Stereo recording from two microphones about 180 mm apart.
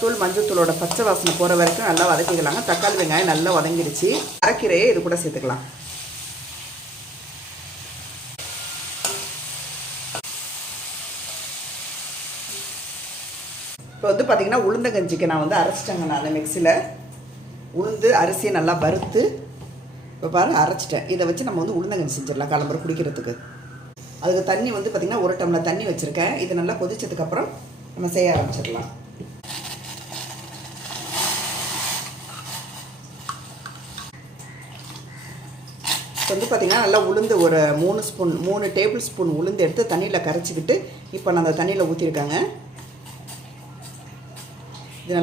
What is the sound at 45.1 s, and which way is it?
Speech, 25° right (ahead or behind).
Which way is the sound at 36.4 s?
25° right (ahead or behind).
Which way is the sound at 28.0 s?
35° right (ahead or behind).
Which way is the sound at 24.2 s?
25° right (ahead or behind).